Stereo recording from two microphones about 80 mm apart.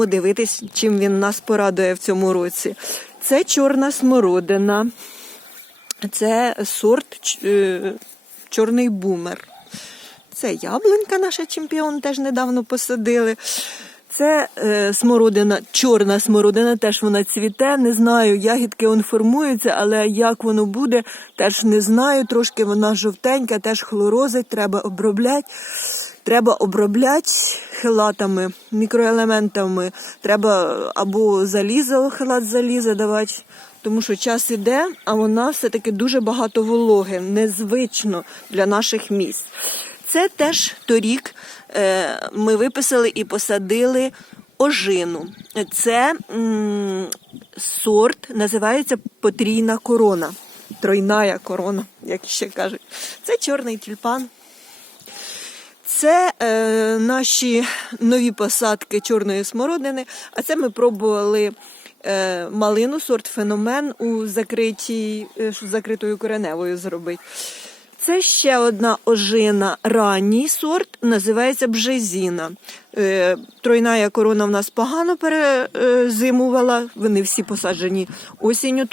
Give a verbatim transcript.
Подивитись, чим він нас порадує в цьому році. Це чорна смородина. Це сорт чорний бумер. Це яблунька наша чемпіон, теж недавно посадили. Це е, смородина, чорна смородина, теж вона цвіте, не знаю, ягідки он формуються, але як воно буде, теж не знаю, трошки вона жовтенька, теж хлорозить, треба обробляти. Треба обробляти хелатами, мікроелементами, треба або залізо, хелат заліза давати, тому що час іде, а вона все-таки дуже багато вологи, незвично для наших місць. Це теж торік е, ми виписали і посадили ожину. Це м, сорт, називається потрійна корона, тройная корона, як ще кажуть. Це чорний тюльпан. Це е, наші нові посадки чорної смородини, а це ми пробували е, малину, сорт феномен у закритій, е, закритою кореневою зробити. Це ще одна ожина, ранній сорт, називається бжезіна. Е, тройная корона в нас погано перезимувала, вони всі посаджені осінню.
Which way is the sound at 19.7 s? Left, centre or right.
Right.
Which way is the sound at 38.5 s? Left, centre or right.
Centre.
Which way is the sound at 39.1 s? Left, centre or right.
Right.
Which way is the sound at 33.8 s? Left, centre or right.
Centre.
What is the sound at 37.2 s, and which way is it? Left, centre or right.
Speech, centre.